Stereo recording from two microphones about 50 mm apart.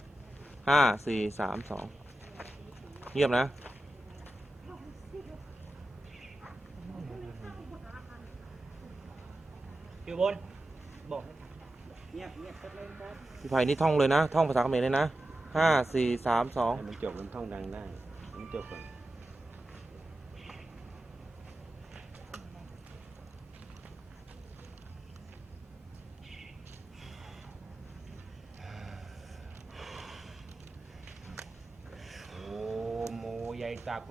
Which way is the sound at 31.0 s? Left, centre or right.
Centre.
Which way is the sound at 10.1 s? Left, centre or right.
Centre.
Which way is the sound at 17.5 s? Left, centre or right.
Centre.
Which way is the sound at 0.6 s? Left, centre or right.
Centre.